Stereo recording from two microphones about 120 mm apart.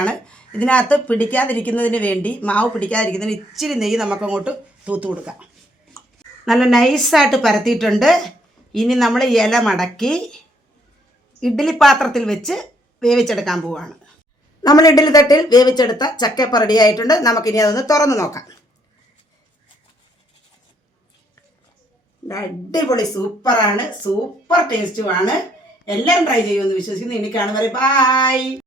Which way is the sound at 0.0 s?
10° left (ahead or behind).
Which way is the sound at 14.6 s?
30° left (ahead or behind).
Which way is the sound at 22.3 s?
30° left (ahead or behind).